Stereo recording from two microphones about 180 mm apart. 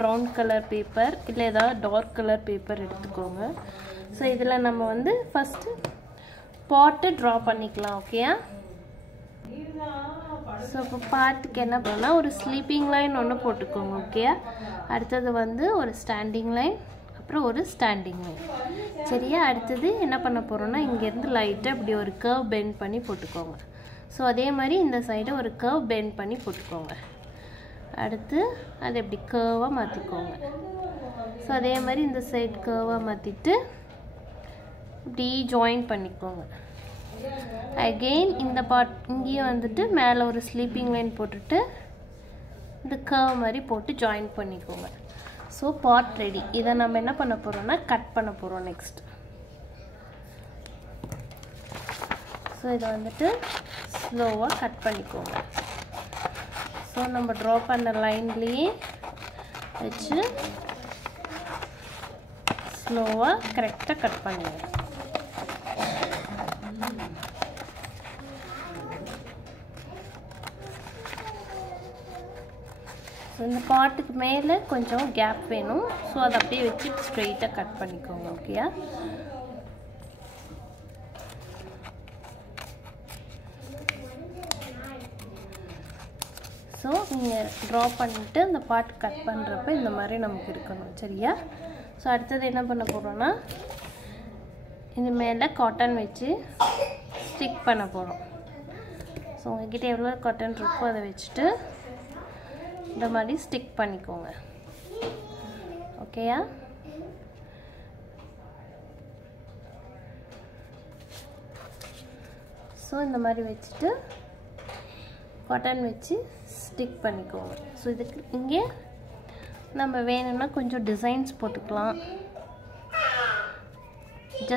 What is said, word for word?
brown color paper இல்ல ஏதாவது dark color paper எடுத்துக்கோங்க சோ இதல நம்ம வந்து first pot draw பண்ணிக்கலாம் ஓகேயா சோ இப்போ பாத்துக்கு என்ன பண்ணா ஒரு ஸ்லீப்பிங் லைன் ஒன்னு போட்டுக்கோங்க ஓகேயா அடுத்து வந்து ஒரு ஸ்டாண்டிங் லைன் அப்புறம் ஒரு ஸ்டாண்டிங் லைன் சரியா அடுத்து என்ன பண்ண போறோம்னா இங்க இருந்து லைட்டா இப்படி ஒரு கர்வ் பெண்ட் பண்ணி போட்டுக்கோங்க சோ அதே மாதிரி இந்த சைடு ஒரு கர்வ் பெண்ட் பண்ணி போட்டுக்கோங்க அடுத்து அதை இப்படி கர்வா மாத்திக்கோங்க சோ அதே மாதிரி இந்த சைடு கர்வா மாத்திட்டு இப்படி ஜாயின் பண்ணிக்கோங்க again இந்த பார்ட் இங்க வந்துட்டு மேலே ஒரு ஸ்லீப்பிங் லைன் போட்டுட்டு இந்த கர்வ் மாதிரி போட்டு ஜாயின் பண்ணிக்கோங்க சோ பார்ட் ரெடி இத நம்ம என்ன பண்ண போறோம்னா கட் பண்ண போறோம் நெக்ஸ்ட் சோ இத வந்துட்டு ஸ்லோவா கட் பண்ணிக்கோங்க சோ நம்ம டிரா பண்ண லைன்லயே வெச்சு ஸ்லோவா கரெக்ட்டா கட் பண்ணுங்க இந்த பாட்டுக்கு மேலே கொஞ்சம் கேப் வேணும் சோ அத அப்படியே வெச்சு ஸ்ட்ரைட்டா கட் பண்ணிக்கோங்க ஓகேயா சோ நீங்க டிரா பண்ணிட்டு அந்த பார்ட் கட் பண்றப்ப இந்த மாதிரி நமக்கு இருக்கணும் சரியா சோ அடுத்து என்ன பண்ண போறோம்னா இந்த மேலே காட்டன் வெச்சு ஸ்டிக் பண்ண போறோம் சோ உங்ககிட்ட எவ்வளவு காட்டன் இருக்கோ அத வெச்சிட்டு இந்த மாதிரி ஸ்டிக் பண்ணிக்கோங்க ஓகேயா சோ இந்த மாதிரி வெச்சிட்டு காட்டன் வெச்சு ஸ்டிக் பண்ணிக்கோங்க சோ இதுக்கு இங்க நம்ம வேணும்னா கொஞ்சம் டிசைன்ஸ் போட்டுக்கலாம்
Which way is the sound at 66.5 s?
10° left (ahead or behind).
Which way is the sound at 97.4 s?
5° left (ahead or behind).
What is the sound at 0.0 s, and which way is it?
A woman's voice, 5° right (ahead or behind).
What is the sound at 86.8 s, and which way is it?
Speech, 10° right (ahead or behind).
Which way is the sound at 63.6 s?
10° right (ahead or behind).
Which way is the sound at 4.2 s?
15° right (ahead or behind).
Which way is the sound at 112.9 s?
15° right (ahead or behind).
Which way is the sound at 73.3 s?
10° right (ahead or behind).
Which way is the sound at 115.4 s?
20° right (ahead or behind).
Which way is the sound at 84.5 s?
15° left (ahead or behind).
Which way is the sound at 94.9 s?
5° left (ahead or behind).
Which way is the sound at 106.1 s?
10° right (ahead or behind).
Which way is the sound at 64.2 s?
10° left (ahead or behind).